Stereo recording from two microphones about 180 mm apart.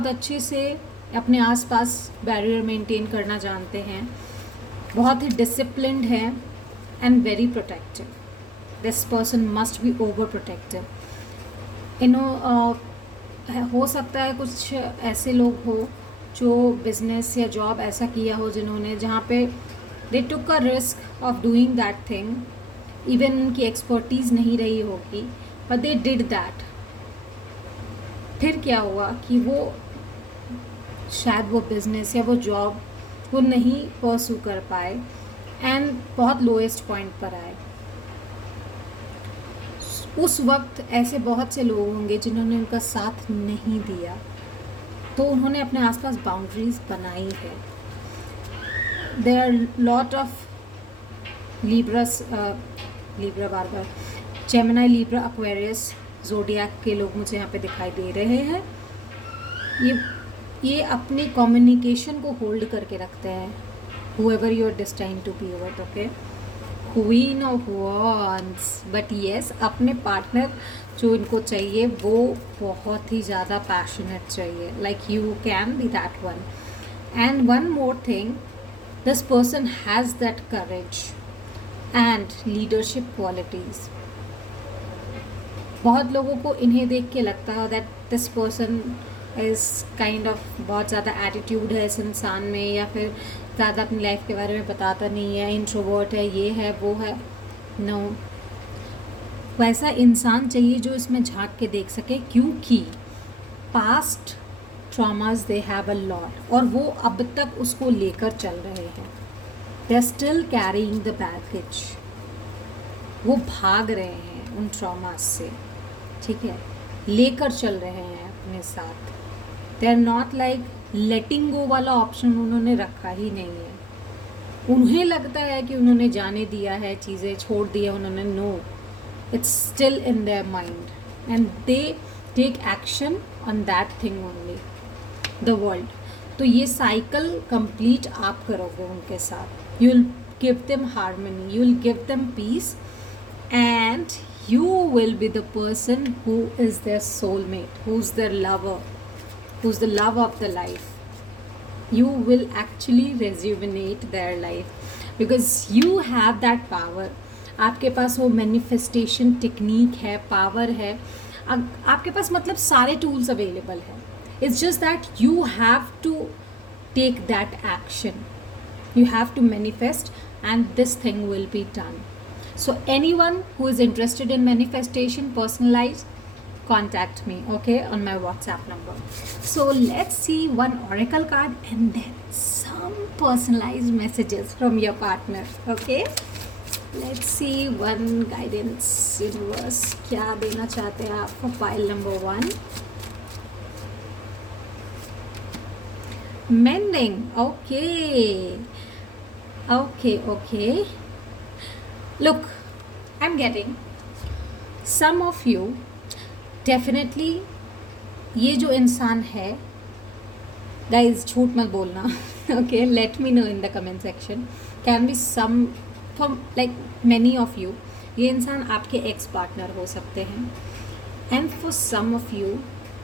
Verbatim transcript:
अच्छे से अपने आसपास बैरियर मेंटेन करना जानते हैं, बहुत ही डिसिप्लिन्ड हैं and very protective. This person must be over protective. इन्हों हो सकता है कुछ ऐसे लोग हो जो बिजनेस या जॉब ऐसा किया हो जिन्होंने जहाँ पे दे टुक a risk of doing that thing, even उनकी एक्सपर्टीज़ नहीं रही होगी, बट दे डिड दैट. फिर क्या हुआ कि वो शायद वो बिज़नेस या वो जॉब वो नहीं परस्यू कर पाए एंड बहुत लोएस्ट पॉइंट पर आए. उस वक्त ऐसे बहुत से लोग होंगे जिन्होंने उनका साथ नहीं दिया, तो उन्होंने अपने आसपास बाउंड्रीज बनाई है. There are lot of लिब्रस Libra bar bar Gemini, Libra, Aquarius zodiac के लोग मुझे यहाँ पे दिखाई दे रहे हैं. ये ये अपनी कम्युनिकेशन को होल्ड करके रखते हैं. whoever you are destined to be with, okay? Queen of Wands. But yes, अपने पार्टनर जो इनको चाहिए वो बहुत ही ज़्यादा पैशनेट चाहिए. Like you can be that one. And one more thing, this person has that courage and leadership qualities. बहुत लोगों को इन्हें देख के लगता है that this person is kind of बहुत ज़्यादा एटीट्यूड है इस इंसान में, या फिर ज़्यादा अपनी लाइफ के बारे में बताता नहीं है, इंट्रोवर्ट है, ये है वो है. No no. वैसा इंसान चाहिए जो इसमें झांक के देख सके, क्योंकि past traumas they have a lot और वो अब तक उसको लेकर चल रहे हैं. They are still carrying the baggage. वो भाग रहे हैं उन ट्रॉमास से, ठीक है, लेकर चल रहे हैं अपने साथ. दे आर नॉट लाइक लेटिंग गो वाला ऑप्शन उन्होंने रखा ही नहीं है. उन्हें लगता है कि उन्होंने जाने दिया है, चीज़ें छोड़ दी है उन्होंने. No, it's still in their mind and they take action on that thing only, the world. तो ये साइकिल कंप्लीट आप करोगे उनके साथ. You will give them harmony, you will give them piece, and you will be the person who is their soulmate, who's their lover, who's the love of the life. You will actually rejuvenate their life because you have that power. आपके पास वो manifestation technique है, power है, आपके पास मतलब सारे tools available हैं. It's just that you have to take that action. You have to manifest and this thing will be done. So anyone who is interested in manifestation, personalized, contact me, okay, on my WhatsApp number. So let's see one oracle card and then some personalized messages from your partner, okay? Let's see one guidance, universe. क्या देना चाहते हैं आप for pile number one? Mending, okay, okay, okay. Look, I'm getting some of you definitely ये जो इंसान है, guys झूठ मत बोलना, okay, let me know in the comment section. Can be some from like many of you, ये इंसान आपके एक्स पार्टनर हो सकते हैं, and for some of you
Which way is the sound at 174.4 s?
45° right (ahead or behind).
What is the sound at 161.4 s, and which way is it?
A woman's voice, 45° right (ahead or behind).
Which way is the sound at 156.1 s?
40° right (ahead or behind).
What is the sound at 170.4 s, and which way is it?
A woman's voice, 40° right (ahead or behind).